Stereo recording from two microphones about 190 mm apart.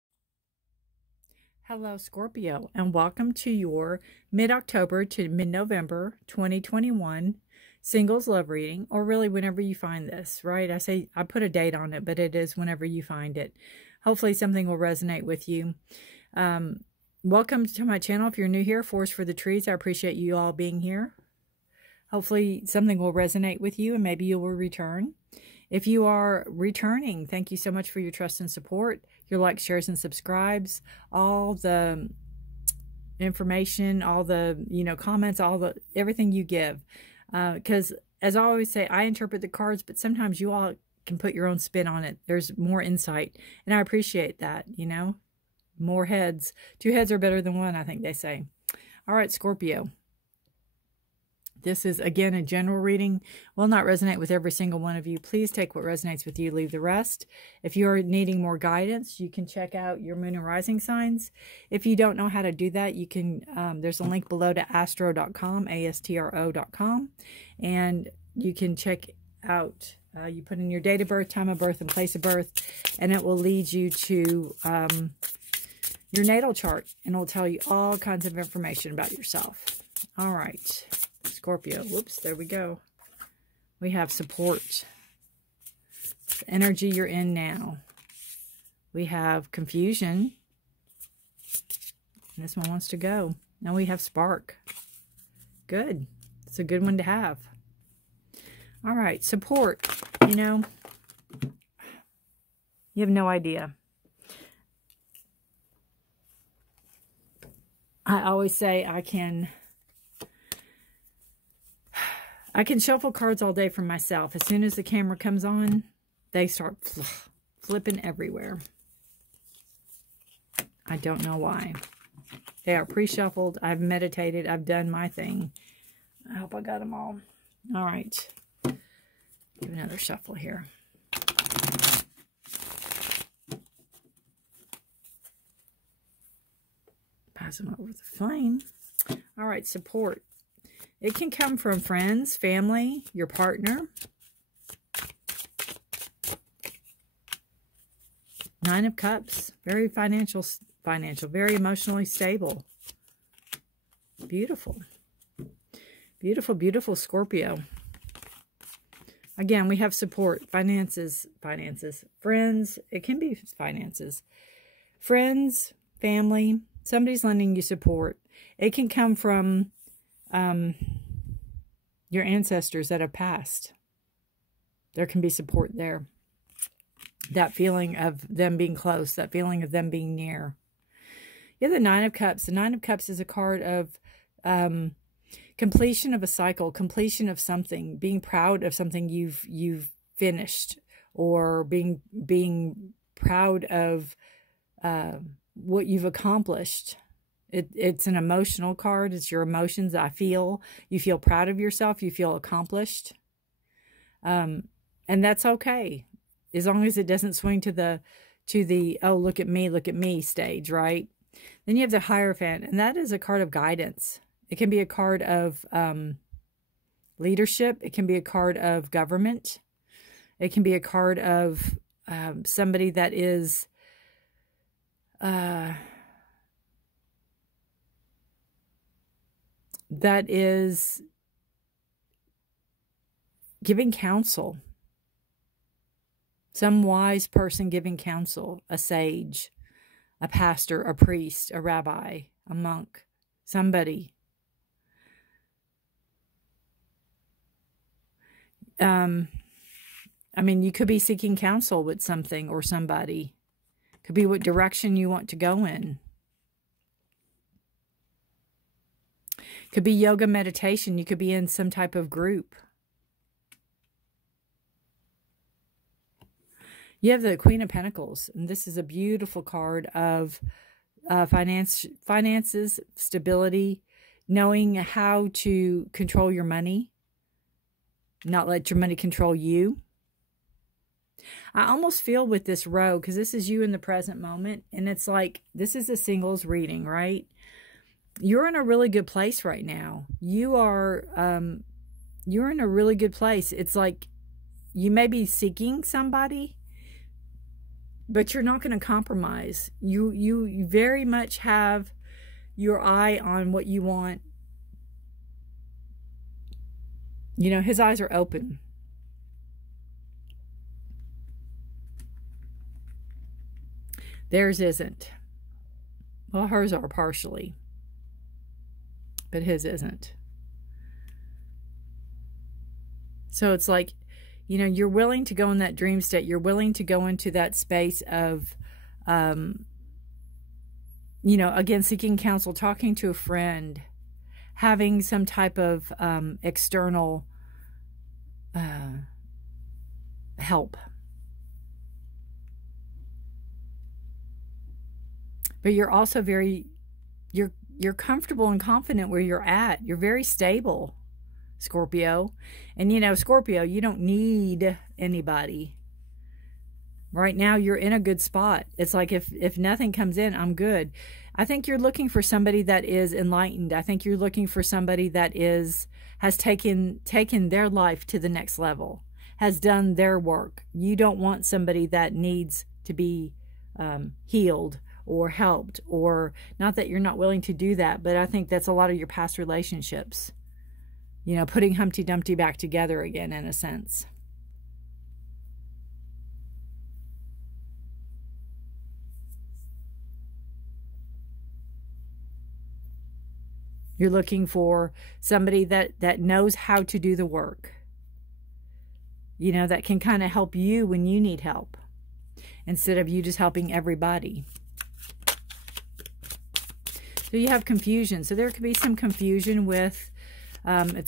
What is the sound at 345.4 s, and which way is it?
Speech, 55° right (ahead or behind).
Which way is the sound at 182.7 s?
45° right (ahead or behind).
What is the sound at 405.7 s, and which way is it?
Shuffling cards, 20° right (ahead or behind).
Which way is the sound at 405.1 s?
35° right (ahead or behind).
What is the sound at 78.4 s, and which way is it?
Speech, 50° right (ahead or behind).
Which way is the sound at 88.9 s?
60° right (ahead or behind).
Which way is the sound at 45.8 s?
65° right (ahead or behind).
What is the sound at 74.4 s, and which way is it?
Speech, 70° right (ahead or behind).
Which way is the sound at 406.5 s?
30° right (ahead or behind).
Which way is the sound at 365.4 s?
55° right (ahead or behind).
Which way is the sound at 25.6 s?
60° right (ahead or behind).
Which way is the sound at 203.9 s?
45° right (ahead or behind).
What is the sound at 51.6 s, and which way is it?
Speech, 55° right (ahead or behind).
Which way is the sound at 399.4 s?
55° right (ahead or behind).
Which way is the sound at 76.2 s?
55° right (ahead or behind).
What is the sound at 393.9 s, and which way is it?
Speech, 60° right (ahead or behind).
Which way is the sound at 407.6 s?
55° right (ahead or behind).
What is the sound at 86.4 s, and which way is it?
Speech, 50° right (ahead or behind).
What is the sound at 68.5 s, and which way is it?
Speech, 55° right (ahead or behind).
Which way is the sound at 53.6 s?
80° right.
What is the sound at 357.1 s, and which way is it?
Speech, 65° right (ahead or behind).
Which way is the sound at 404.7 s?
25° right (ahead or behind).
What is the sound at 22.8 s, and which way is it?
Speech, 50° right (ahead or behind).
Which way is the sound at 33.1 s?
60° right (ahead or behind).